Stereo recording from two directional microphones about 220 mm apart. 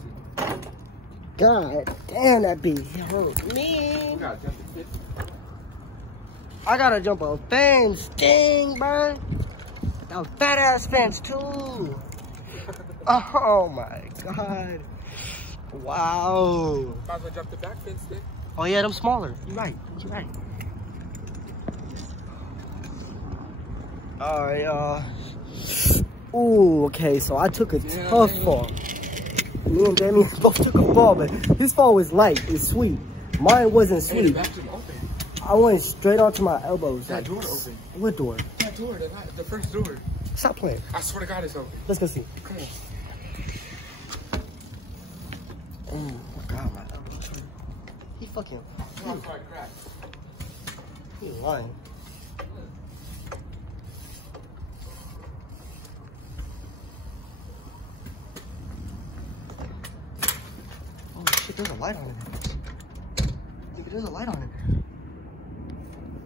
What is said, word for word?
God damn, that bitch hurt me. Gotta jump the I gotta jump a fence, dang, bro. A fat ass fence too. Oh my god. Wow. Might as well jump the back fence then. Oh yeah, them smaller. You're right. You're right. Alright, uh. Ooh, okay, so I took a yeah, tough man. fall. Me and Damien both took a fall, but his fall was light. It's sweet. Mine wasn't sweet. Hey, the bathroom open. I went straight onto my elbows. That like, door open. What door? That door, the, the first door. Stop playing. I swear to God it's open. Let's go see. Come on. Oh my God, my elbow. He fucking. He, he lying. Oh shit, there's a light on it. There's a light on it.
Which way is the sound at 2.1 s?
15° left (ahead or behind).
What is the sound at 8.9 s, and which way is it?
Speech, 5° left (ahead or behind).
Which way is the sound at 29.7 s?
20° right (ahead or behind).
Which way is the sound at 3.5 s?
30° left (ahead or behind).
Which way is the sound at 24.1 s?
5° left (ahead or behind).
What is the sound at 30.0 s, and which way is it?
Speech, 15° left (ahead or behind).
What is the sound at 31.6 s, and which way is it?
Speech, 15° left (ahead or behind).